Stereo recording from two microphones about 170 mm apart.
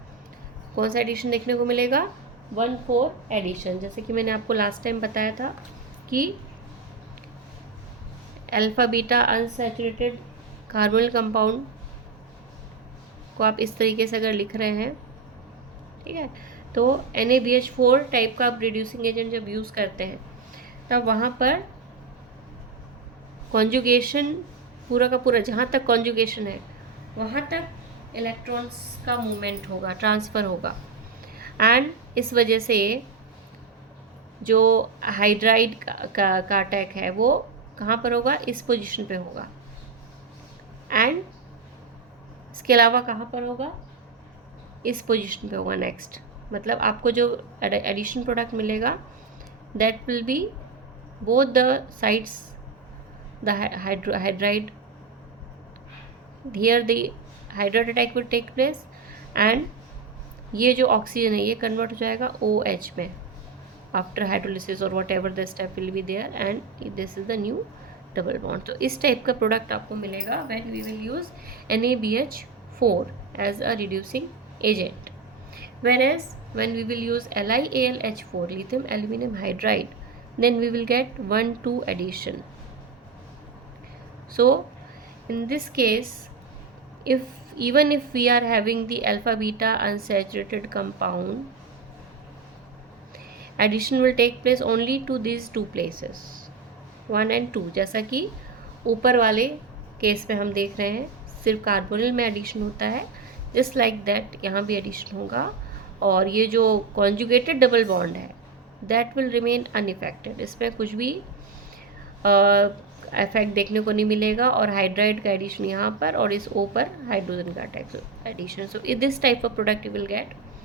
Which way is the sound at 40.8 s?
55° right (ahead or behind).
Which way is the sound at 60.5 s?
55° right (ahead or behind).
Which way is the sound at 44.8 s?
55° right (ahead or behind).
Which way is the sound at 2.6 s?
45° right (ahead or behind).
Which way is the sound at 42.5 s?
60° right (ahead or behind).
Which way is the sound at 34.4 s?
55° right (ahead or behind).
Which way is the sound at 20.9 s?
60° right (ahead or behind).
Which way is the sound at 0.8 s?
60° right (ahead or behind).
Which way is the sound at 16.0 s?
60° right (ahead or behind).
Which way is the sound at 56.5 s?
60° right (ahead or behind).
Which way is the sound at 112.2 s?
60° right (ahead or behind).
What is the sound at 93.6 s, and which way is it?
Speech, 65° right (ahead or behind).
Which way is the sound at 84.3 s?
60° right (ahead or behind).